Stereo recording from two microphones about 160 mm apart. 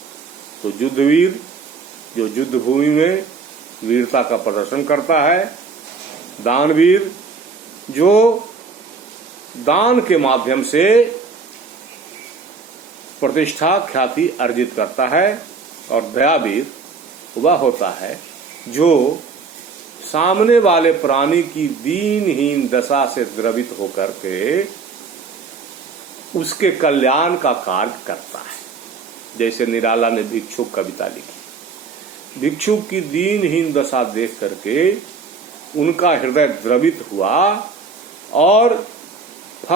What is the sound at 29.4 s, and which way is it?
Speech, 45° left (ahead or behind).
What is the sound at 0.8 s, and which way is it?
Speech, 50° left (ahead or behind).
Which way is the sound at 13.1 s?
50° left (ahead or behind).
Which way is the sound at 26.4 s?
45° left (ahead or behind).